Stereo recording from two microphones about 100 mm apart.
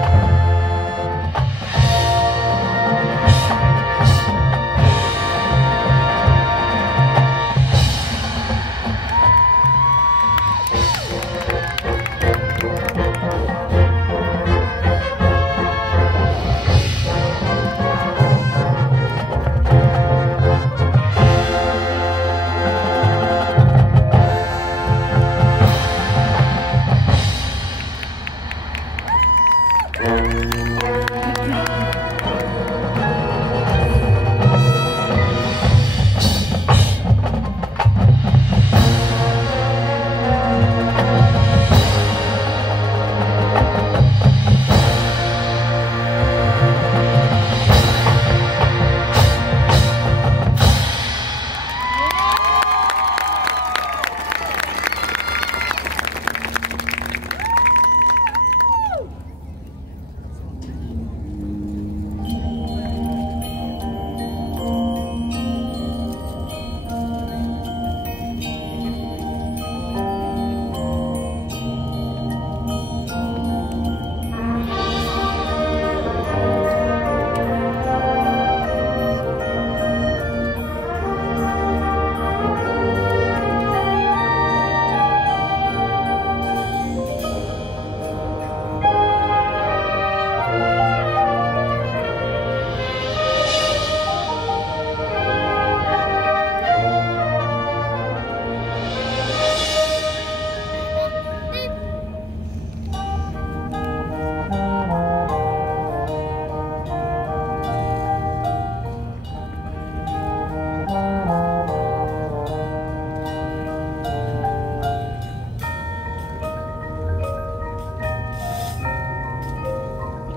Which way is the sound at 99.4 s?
5° left (ahead or behind).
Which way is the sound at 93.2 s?
5° right (ahead or behind).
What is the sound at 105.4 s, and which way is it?
Brass instrument, 30° right (ahead or behind).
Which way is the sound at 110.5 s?
35° right (ahead or behind).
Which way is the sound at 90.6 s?
10° left (ahead or behind).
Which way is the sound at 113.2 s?
5° right (ahead or behind).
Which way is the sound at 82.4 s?
50° right (ahead or behind).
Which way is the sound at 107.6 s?
45° right (ahead or behind).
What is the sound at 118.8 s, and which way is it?
Music, 35° right (ahead or behind).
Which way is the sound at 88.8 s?
60° right (ahead or behind).